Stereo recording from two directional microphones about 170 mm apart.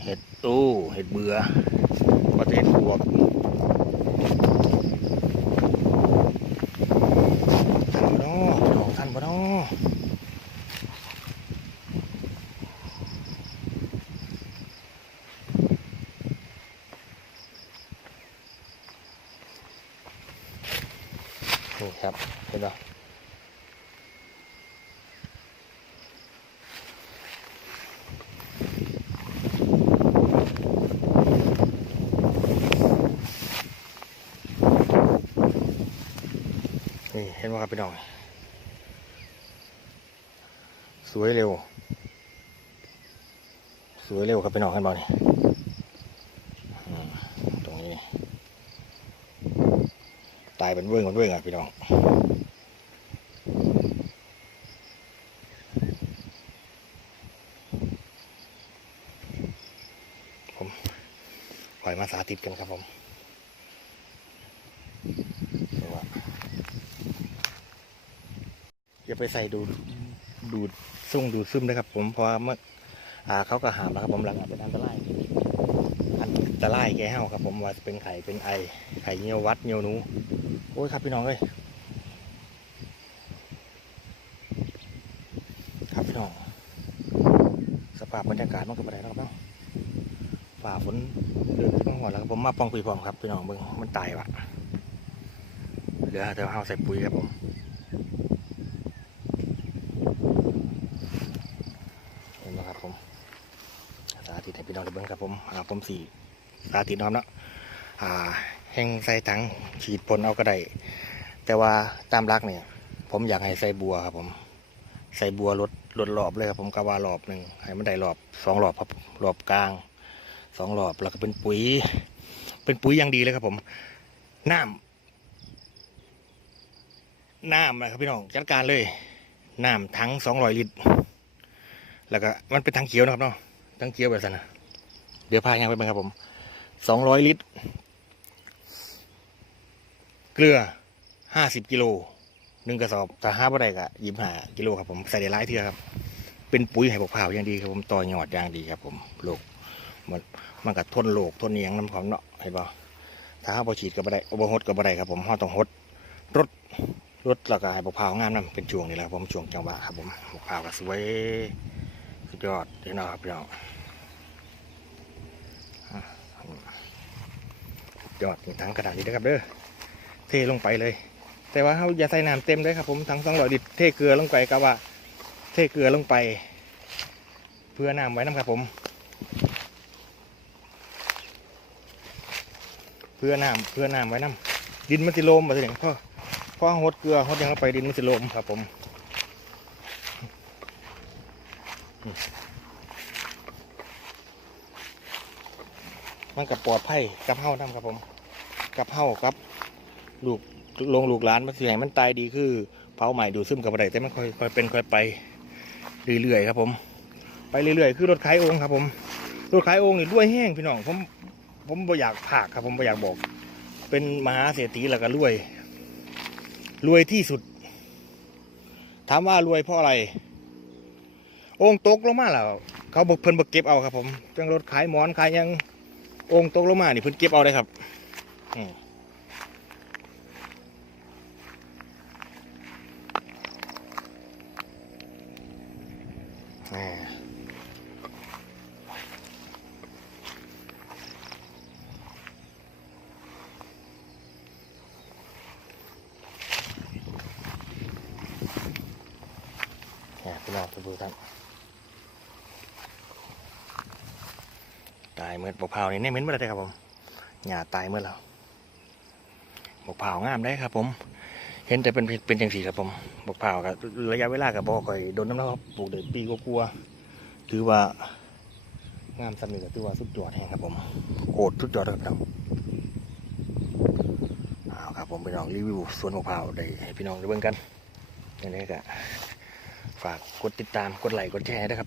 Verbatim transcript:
เห็ดตู้เห็ดเบื่อประเทศพวกทันบ่เนาะดอกทันบ่เนาะนี่ครับเห็นป่ะนี่เห็นไหมครับพี่น้องสวยเร็วสวยเร็วครับพี่น้องเห็นบ่นี่ตรงนี้ตายเป็นเบื้องเป็นเบื้องอ่ะพี่น้องผมปล่อยมาสาธิตกันครับผมอย่าไปใส่ดูดดูดซุ่งดูดซึมนะครับผมเพราะเมื่ออ่าเขาก็หามแล้วครับผมหลังเป็นอันตรายอันตรายแก่เห่าครับผมว่าเป็นไข่เป็นไอไข่เงี้ยววัดเงี้ยวหนูโอ้ยครับพี่น้องเลยครับพี่น้องสภาพบรรยากาศมันก็เป็นไรแล้วครับเนาะฝ่าฝนเดินขึ้นมาหัวแล้วผมมาปองปุ๋ยพร้อมครับพี่น้องเบิ่งมันตายวะเดี๋ยวจะเอาใส่ปุ๋ยครับผมเห็นไหมครับผมสาธิตให้พี่น้องได้เบิ่งครับผมอ่าผมสี่สาธิตน้อมเนาะอ่าแห้งใส่ถังฉีดพ่นเอาก็ได้แต่ว่าตามรักเนี่ยผมอยากให้ใส่บัวครับผมใส่บัวลดลดรอบเลยครับผมกะว่ารอบหนึ่งให้มันได้รอบสองรอบครับรอบกลางสองรอบแล้วก็เป็นปุ๋ยเป็นปุ๋ยอย่างดีเลยครับผมน้ำน้ำนะครับพี่น้องจัดการเลยน้ำถังสองร้อยลิตรแล้วก็มันเป็นถังเขียวนะครับเนาะถังเขียวแบบนั้นนะเดี๋ยวพายางไปบ้างครับผมสองร้อยลิตรเกลือห้าสิบกิโลหนึ่งกระสอบถ้าห้าบ่ได้ก็ยี่สิบห้ากิโลครับผมใส่ได้หลายเทื่อครับเป็นปุ๋ยไห่บกเผาอย่างดีครับผมต่อยอดอย่างดีครับผมโลกมันมันก็ทนโลกทนเนียงน้ำความเนาะเห็นป่ะถ้าห้าบ่ฉีดก็บ่ได้บ่ฮดก็บ่ได้ครับผมห้าต้องฮดรถรถแล้วก็ไห่บกเผางามน้ำเป็นช่วงนี่แหละครับผมช่วงจังหวะครับผมบกเผาก็สวยสุดยอดเลยนะครับพี่น้องยอดถังกระดาษนี้นะครับเด้อเทลงไปเลยแต่ว่าเขาอย่าใส่น้ำเต็มเลยครับผมถังสองร้อยลิตรเทเกลือลงไปก็ว่าเทเกลือลงไปเพื่อน้ำไว้นะครับผมเพื่อน้ำเพื่อน้ำไว้น้ำดินมันสิโลมมาสิเนี่ยพ่อพ่อหดเกลือหดยังลงไปดินมันสิโลมครับผมมันกับปลอดภัยกับเห่าทำครับผมกับเห่ากับลูกลงลูกหลานมันเสียงมันตายดีคือเผาใหม่ดูซึมกับอะไรแต่มันค่อยค่อยเป็นค่อยไปเรื่อยๆครับผมไปเรื่อยๆคือรถขายองค์ครับผมรถขายองค์นี่รวยแห้งพี่น้องผมผมบ่อยากผากครับผมบ่อยากบอกเป็นมหาเศรษฐีแล้วก็รวยรวยที่สุดถามว่ารวยเพราะอะไรองค์ตกลงมาแล้วเขาบอกเพิ่นบอกเก็บเอาครับผมจังรถขายหมอนขายยังองค์ตกลงมานี่เพิ่นเก็บเอาเลยครับพี่น้องทุกท่านตายเมื่อบกเผานี่แน่เม้นเมื่อไรครับผมหญ้าตายเมื่อแล้วบกเผางามได้ครับผมเห็นแต่เป็นเป็นจังสีครับผมบกเผากับระยะเวลากับบ่ค่อยโดนน้ำแล้วปลูกเดือนปีก็กลัวถือว่างามสำนึกถือว่าสุดยอดแห่งครับผมโคตรสุดยอดครับพี่น้องเอาครับผมไปลองรีวิวสวนบกเผาได้ให้พี่น้องได้เบิ่งกันอย่างนี้ก็ฝากกดติดตามกดไลค์กดแชร์ด้วยครับ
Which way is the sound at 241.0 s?
Centre (ahead or behind).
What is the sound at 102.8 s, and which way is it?
Cricket, 25° left (ahead or behind).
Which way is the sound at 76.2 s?
40° left (ahead or behind).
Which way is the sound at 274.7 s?
20° left (ahead or behind).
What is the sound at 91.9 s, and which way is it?
Speech, 45° left (ahead or behind).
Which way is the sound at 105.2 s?
45° left (ahead or behind).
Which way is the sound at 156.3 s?
50° left (ahead or behind).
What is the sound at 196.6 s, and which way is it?
Speech, 35° left (ahead or behind).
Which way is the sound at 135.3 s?
35° left (ahead or behind).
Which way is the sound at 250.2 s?
35° left (ahead or behind).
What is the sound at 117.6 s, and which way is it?
Speech, 60° left (ahead or behind).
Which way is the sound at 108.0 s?
65° left (ahead or behind).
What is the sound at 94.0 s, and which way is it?
Speech, 10° left (ahead or behind).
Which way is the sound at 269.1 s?
40° left (ahead or behind).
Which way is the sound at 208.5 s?
75° left (ahead or behind).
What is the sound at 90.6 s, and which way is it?
Speech, 35° left (ahead or behind).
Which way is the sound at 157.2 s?
30° left (ahead or behind).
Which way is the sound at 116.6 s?
45° left (ahead or behind).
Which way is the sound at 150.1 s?
55° left (ahead or behind).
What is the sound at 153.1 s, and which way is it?
Speech, 25° left (ahead or behind).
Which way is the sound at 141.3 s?
40° left (ahead or behind).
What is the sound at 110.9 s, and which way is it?
Speech, 20° left (ahead or behind).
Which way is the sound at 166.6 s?
20° left (ahead or behind).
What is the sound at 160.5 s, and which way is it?
Speech, 5° left (ahead or behind).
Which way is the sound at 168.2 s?
60° left (ahead or behind).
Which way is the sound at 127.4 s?
45° left (ahead or behind).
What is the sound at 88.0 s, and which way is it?
Speech, 25° left (ahead or behind).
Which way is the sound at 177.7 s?
50° left (ahead or behind).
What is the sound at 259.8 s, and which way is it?
Speech, 10° left (ahead or behind).